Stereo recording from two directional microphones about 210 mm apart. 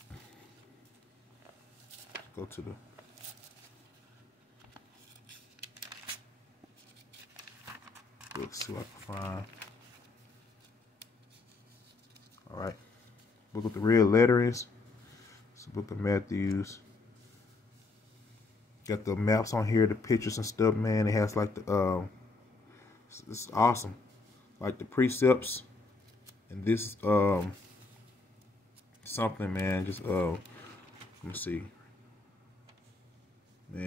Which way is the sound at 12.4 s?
15° left (ahead or behind).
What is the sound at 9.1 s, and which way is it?
Speech, 15° left (ahead or behind).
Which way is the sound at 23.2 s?
15° left (ahead or behind).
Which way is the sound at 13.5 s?
15° left (ahead or behind).